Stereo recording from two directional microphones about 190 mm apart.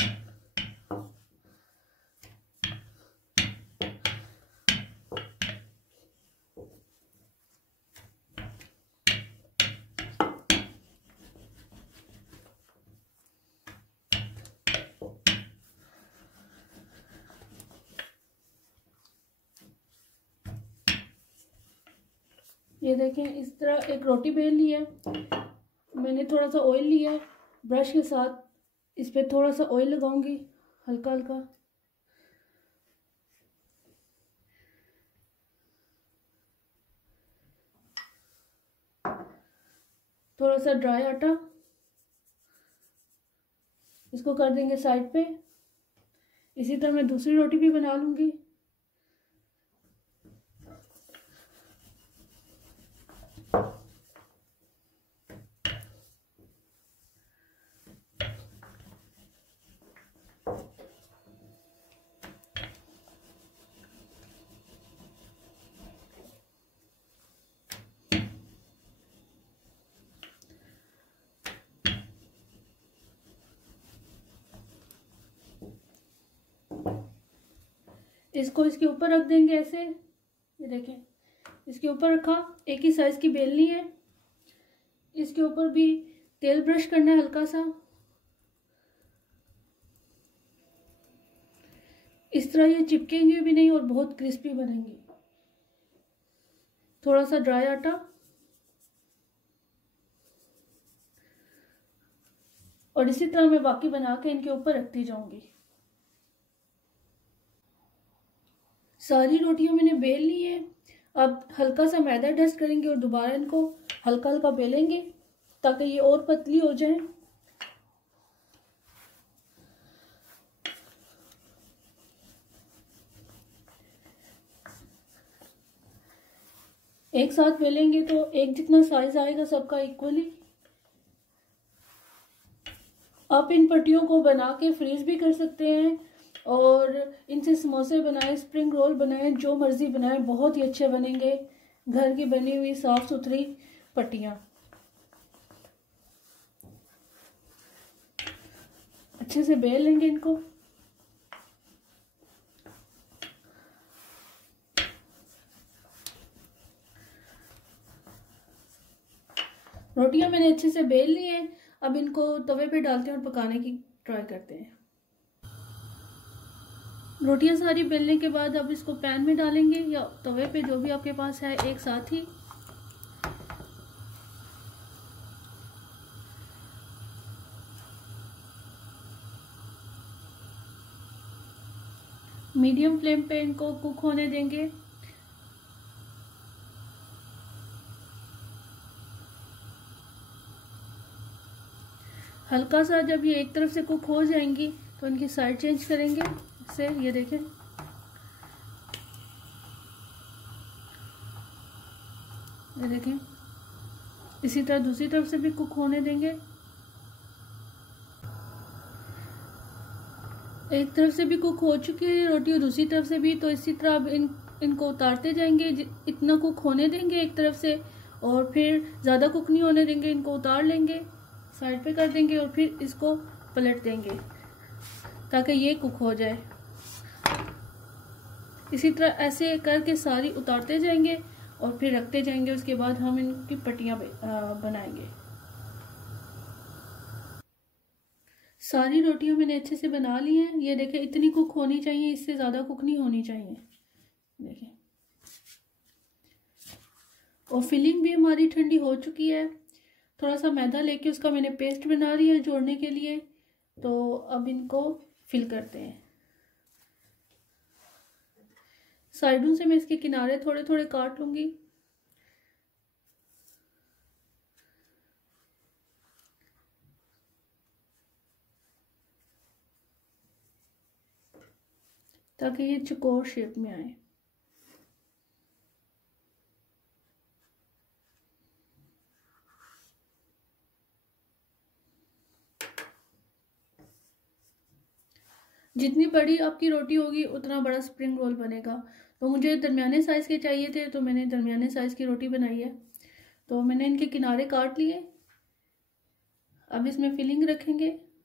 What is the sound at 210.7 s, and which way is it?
Speech, 45° left (ahead or behind).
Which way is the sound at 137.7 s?
40° left (ahead or behind).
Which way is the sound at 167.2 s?
50° left (ahead or behind).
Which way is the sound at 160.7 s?
50° left (ahead or behind).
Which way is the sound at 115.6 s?
35° left (ahead or behind).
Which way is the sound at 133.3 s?
40° left (ahead or behind).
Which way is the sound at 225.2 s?
45° left (ahead or behind).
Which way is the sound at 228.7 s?
45° left (ahead or behind).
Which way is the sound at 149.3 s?
40° left (ahead or behind).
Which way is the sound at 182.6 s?
30° left (ahead or behind).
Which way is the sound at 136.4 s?
45° left (ahead or behind).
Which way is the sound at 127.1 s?
40° left (ahead or behind).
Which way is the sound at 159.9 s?
45° left (ahead or behind).